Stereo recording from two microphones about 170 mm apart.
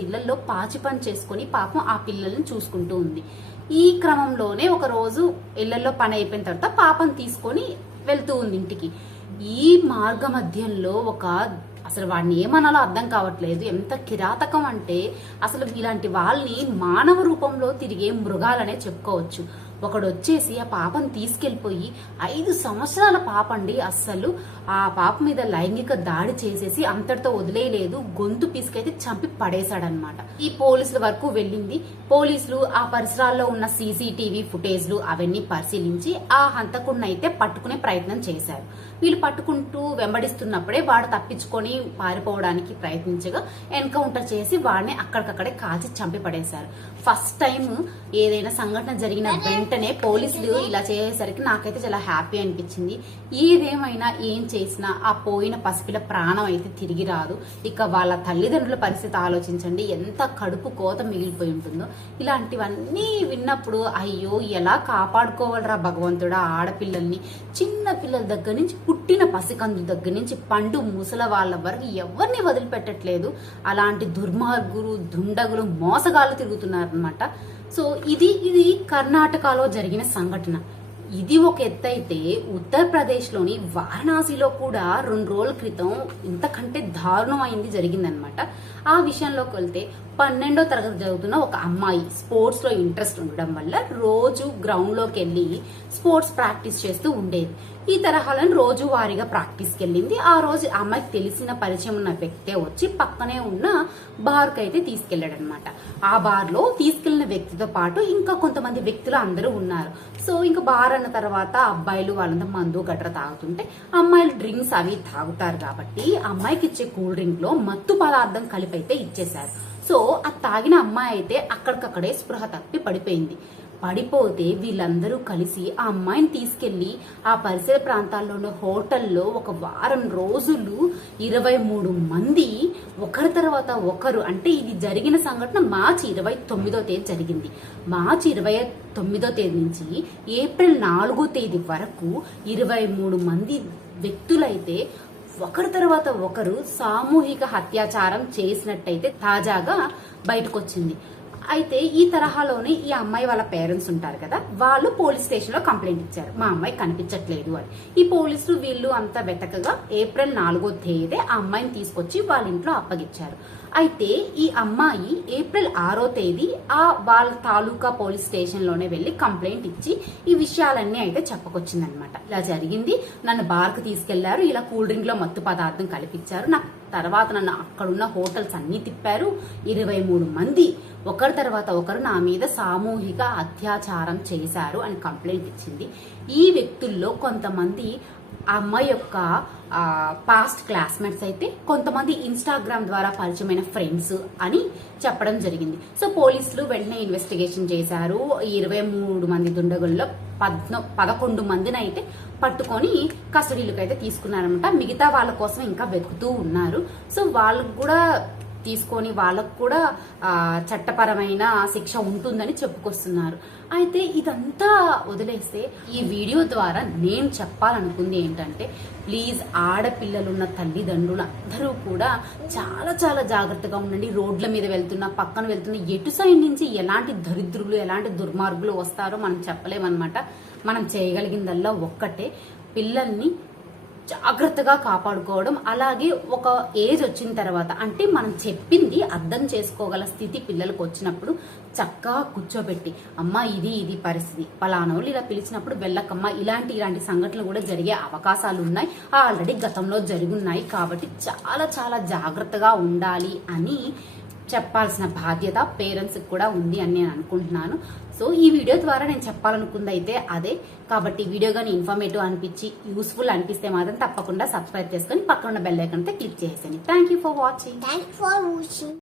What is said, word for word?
ఇళ్లలో పాచి పని చేసుకుని పాపం ఆ పిల్లల్ని చూసుకుంటూ ఉంది. ఈ క్రమంలోనే ఒక రోజు ఇళ్లలో పని అయిపోయిన తర్వాత పాపను తీసుకొని వెళ్తూ ఉంది ఇంటికి. ఈ మార్గ మధ్యంలో ఒక అసలు వాడిని ఏమనాలో అర్థం కావట్లేదు. ఎంత కిరాతకం అంటే అసలు ఇలాంటి వాళ్ళని మానవ రూపంలో తిరిగే మృగాలనే చెప్పుకోవచ్చు. ఒకడు వచ్చేసి ఆ పాపను తీసుకెళ్లిపోయి ఐదు సంవత్సరాల పాప అండి, అస్సలు ఆ పాప మీద లైంగిక దాడి చేసేసి అంతటితో వదిలేయలేదు, గొంతు పీసుకైతే చంపి పడేశాడనమాట. ఈ పోలీసుల వరకు వెళ్ళింది. పోలీసులు ఆ పరిసరాల్లో ఉన్న సీసీటీవీ ఫుటేజ్లు అవన్నీ పరిశీలించి ఆ హంతకుడిని అయితే పట్టుకునే ప్రయత్నం చేశారు. వీళ్ళు పట్టుకుంటూ వెంబడిస్తున్నప్పుడే వాడు తప్పించుకొని పారిపోవడానికి ప్రయత్నించగా ఎన్కౌంటర్ చేసి వాడిని అక్కడికక్కడే కాల్చి చంపి పడేశారు. ఫస్ట్ టైం ఏదైనా సంఘటన జరిగిన వెంటనే పోలీసులు ఇలా చేసేసరికి నాకైతే చాలా హ్యాపీ అనిపించింది. ఏదేమైనా ఏం చేసినా ఆ పోయిన పసిపిల్ల ప్రాణం అయితే తిరిగి రాదు. ఇక వాళ్ళ తల్లిదండ్రుల పరిస్థితి ఆలోచించండి, ఎంత కడుపు కోత మిగిలిపోయి ఉంటుందో. ఇలాంటివన్నీ విన్నప్పుడు అయ్యో ఎలా కాపాడుకోవాలరా భగవంతుడా ఆడపిల్లల్ని. చిన్న పిల్లల దగ్గర నుంచి పుట్టిన పసికందు దగ్గర నుంచి పండు ముసల వాళ్ళ వరకు ఎవరిని వదిలిపెట్టట్లేదు. అలాంటి దుర్మార్గులు, దుండగులు, మోసగాళ్ళు తిరుగుతున్నారు అనమాట. సో ఇది ఇది కర్ణాటకలో జరిగిన సంఘటన. ఇది ఒక ఎత్తు అయితే ఉత్తరప్రదేశ్ లోని వారణాసిలో కూడా రెండు రోజుల క్రితం ఇంతకంటే దారుణమైంది జరిగిందనమాట. ఆ విషయంలోకి వెళ్తే పన్నెండో తరగతి చదువుతున్న ఒక అమ్మాయి స్పోర్ట్స్ లో ఇంట్రెస్ట్ ఉండడం వల్ల రోజు గ్రౌండ్ లోకి వెళ్లి స్పోర్ట్స్ ప్రాక్టీస్ చేస్తూ ఉండేది. ఈ తరహాలో రోజు వారీగా ప్రాక్టీస్కి వెళ్ళింది. ఆ రోజు అమ్మాయికి తెలిసిన పరిచయం ఉన్న వ్యక్తే వచ్చి పక్కనే ఉన్న బార్ కి అయితే తీసుకెళ్లాడు అనమాట. ఆ బార్ లో తీసుకెళ్లిన వ్యక్తితో పాటు ఇంకా కొంతమంది వ్యక్తులు అందరూ ఉన్నారు. సో ఇంకా బార్ అన్న తర్వాత అబ్బాయిలు వాళ్ళంతా మందు గట్ర తాగుతుంటే అమ్మాయిలు డ్రింక్స్ అవి తాగుతారు కాబట్టి అమ్మాయికి ఇచ్చే కూల్ డ్రింక్ లో మత్తు పదార్థం కలిపి అయితే ఇచ్చేశారు. సో ఆ తాగిన అమ్మాయి అయితే అక్కడికక్కడే స్పృహ తప్పి పడిపోయింది. పడిపోతే వీళ్ళందరూ కలిసి ఆ అమ్మాయిని తీసుకెళ్లి ఆ పరిసర ప్రాంతాల్లోని హోటల్లో ఒక వారం రోజులు ఇరవై మూడు మంది ఒకరి తర్వాత ఒకరు, అంటే ఇది జరిగిన సంఘటన మార్చి ఇరవై తొమ్మిదో తేదీ జరిగింది. మార్చి ఇరవై తొమ్మిదో తేదీ నుంచి ఏప్రిల్ నాలుగో తేదీ వరకు ఇరవై మూడు మంది వ్యక్తులైతే ఒకరి తర్వాత ఒకరు సామూహిక అత్యాచారం చేసినట్టయితే తాజాగా బయటకు వచ్చింది. అయితే ఈ తరహాలోనే ఈ అమ్మాయి వాళ్ళ పేరెంట్స్ ఉంటారు కదా, వాళ్ళు పోలీస్ స్టేషన్ లో కంప్లైంట్ ఇచ్చారు, మా అమ్మాయి కనిపించట్లేదు అని. ఈ పోలీసులు వీళ్ళు అంతా వెతకగా ఏప్రిల్ నాలుగో తేదీ ఆ అమ్మాయిని తీసుకొచ్చి వాళ్ళ ఇంట్లో అప్పగించారు. అయితే ఈ అమ్మాయి ఏప్రిల్ ఆరో తేదీ ఆ వాళ్ళ తాలూకా పోలీస్ స్టేషన్ లోనే వెళ్లి కంప్లైంట్ ఇచ్చి ఈ విషయాలన్నీ అయితే చెప్పుకొచ్చిందనమాట. ఇలా జరిగింది, నన్ను బార్ కు తీసుకెళ్లారు, ఇలా కూల్ డ్రింక్ లో మత్తు పదార్థం కల్పించారు, నాకు తర్వాత నన్ను అక్కడున్న హోటల్స్ అన్ని తిప్పారు, ఇరవై మూడు మంది ఒకరి తర్వాత ఒకరు నా మీద సామూహిక అత్యాచారం చేశారు అని కంప్లైంట్ ఇచ్చింది. ఈ వ్యక్తుల్లో కొంతమంది ఆ అమ్మాయి యొక్క పాస్ట్ క్లాస్మేట్స్ అయితే, కొంతమంది ఇన్స్టాగ్రామ్ ద్వారా పరిచయమైన ఫ్రెండ్స్ అని చెప్పడం జరిగింది. సో పోలీసులు వెంటనే ఇన్వెస్టిగేషన్ చేశారు. ఇరవై మూడు మంది దుండగుల్లో పద్న పదకొండు మందిని అయితే పట్టుకొని కస్టడీలోకి అయితే తీసుకున్నారనమాట. మిగతా వాళ్ళ కోసం ఇంకా వెతుకుతూ ఉన్నారు. సో వాళ్ళకు కూడా తీసుకొని వాళ్ళకు కూడా చట్టపరమైన శిక్ష ఉంటుందని చెప్పుకొస్తున్నారు. అయితే ఇదంతా వదిలేస్తే ఈ వీడియో ద్వారా నేను చెప్పాలనుకుంది ఏంటంటే, ప్లీజ్ ఆడపిల్లలున్న తల్లిదండ్రులు అందరూ కూడా చాలా చాలా జాగ్రత్తగా ఉండండి. రోడ్ల మీద వెళ్తున్నా, పక్కన వెళ్తున్నా, ఎటు సైడ్ నుంచి ఎలాంటి దరిద్రులు, ఎలాంటి దుర్మార్గులు వస్తారో మనం చెప్పలేమన్నమాట. మనం చేయగలిగిందల్లా ఒక్కటే, పిల్లల్ని జాగ్రత్తగా కాపాడుకోవడం. అలాగే ఒక ఏజ్ వచ్చిన తర్వాత, అంటే మనం చెప్పింది అర్థం చేసుకోగల స్థితి పిల్లలకు వచ్చినప్పుడు చక్కగా కూర్చోబెట్టి, అమ్మ ఇది ఇది పరిస్థితి, పలానా వాళ్ళు ఇలా పిలిచినప్పుడు వెళ్ళకమ్మా, ఇలాంటి ఇలాంటి సంఘటనలు కూడా జరిగే అవకాశాలు ఉన్నాయి, ఆల్రెడీ గతంలో జరుగున్నాయి, కాబట్టి చాలా చాలా జాగ్రత్తగా ఉండాలి అని చెప్పాల్సిన బాధ్యత పేరెంట్స్ కూడా ఉంది అని నేను అనుకుంటున్నాను. సో ఈ వీడియో ద్వారా నేను చెప్పాలనుకుంది అయితే అదే. కాబట్టి వీడియో కానీ ఇన్ఫర్మేటివ్ అనిపించి యూస్ఫుల్ అనిపిస్తే మాత్రం తప్పకుండా సబ్స్క్రైబ్ చేసుకొని పక్కన ఉన్న బెల్ ఐకాన్ అయితే క్లిక్ చేసేయండి. Thank you for watching.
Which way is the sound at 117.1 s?
10° right (ahead or behind).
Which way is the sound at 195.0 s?
10° right (ahead or behind).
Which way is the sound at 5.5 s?
5° right (ahead or behind).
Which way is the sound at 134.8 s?
10° right (ahead or behind).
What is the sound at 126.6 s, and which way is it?
A woman's voice, 10° right (ahead or behind).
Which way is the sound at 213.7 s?
10° right (ahead or behind).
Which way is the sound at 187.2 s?
10° right (ahead or behind).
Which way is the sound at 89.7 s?
10° right (ahead or behind).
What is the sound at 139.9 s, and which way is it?
A woman's voice, 10° right (ahead or behind).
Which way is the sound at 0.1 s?
5° right (ahead or behind).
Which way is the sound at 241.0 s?
5° right (ahead or behind).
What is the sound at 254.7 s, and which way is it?
A woman's voice, 10° right (ahead or behind).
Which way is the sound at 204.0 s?
5° right (ahead or behind).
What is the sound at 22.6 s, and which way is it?
A woman's voice, 10° right (ahead or behind).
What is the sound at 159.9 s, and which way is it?
A woman's voice, 10° right (ahead or behind).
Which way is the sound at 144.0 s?
5° right (ahead or behind).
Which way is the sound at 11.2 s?
5° right (ahead or behind).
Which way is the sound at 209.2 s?
10° right (ahead or behind).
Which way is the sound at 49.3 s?
25° right (ahead or behind).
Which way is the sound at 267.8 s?
30° right (ahead or behind).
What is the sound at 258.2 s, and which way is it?
A woman's voice, 10° right (ahead or behind).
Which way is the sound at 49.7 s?
10° right (ahead or behind).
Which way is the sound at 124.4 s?
10° right (ahead or behind).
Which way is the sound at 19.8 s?
5° right (ahead or behind).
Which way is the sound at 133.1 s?
10° right (ahead or behind).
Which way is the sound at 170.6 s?
10° right (ahead or behind).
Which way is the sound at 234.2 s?
10° right (ahead or behind).